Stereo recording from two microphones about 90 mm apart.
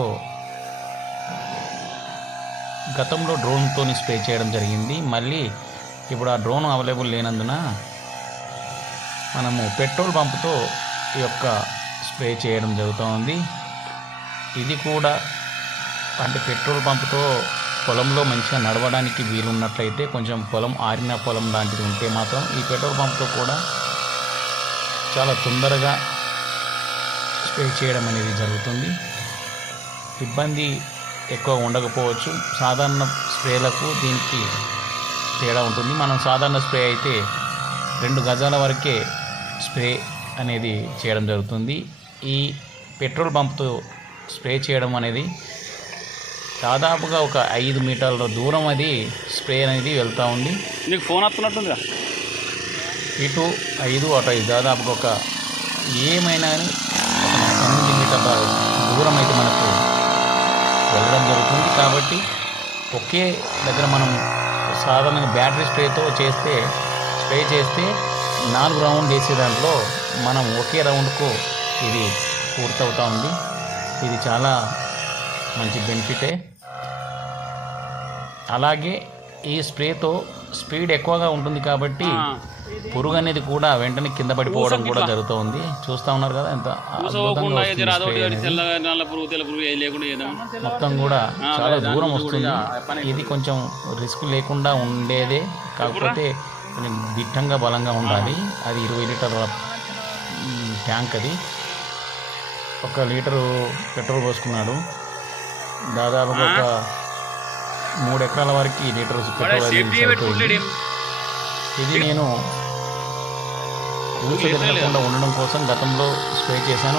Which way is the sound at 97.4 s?
25° right (ahead or behind).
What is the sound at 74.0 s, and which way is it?
Speech, 25° right (ahead or behind).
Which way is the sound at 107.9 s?
30° right (ahead or behind).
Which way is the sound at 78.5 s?
20° right (ahead or behind).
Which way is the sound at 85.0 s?
20° right (ahead or behind).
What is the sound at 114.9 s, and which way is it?
Speech, 20° left (ahead or behind).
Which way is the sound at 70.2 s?
Centre (ahead or behind).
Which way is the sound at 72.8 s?
5° left (ahead or behind).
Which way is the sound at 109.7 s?
15° left (ahead or behind).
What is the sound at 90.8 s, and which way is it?
A man's voice, 20° right (ahead or behind).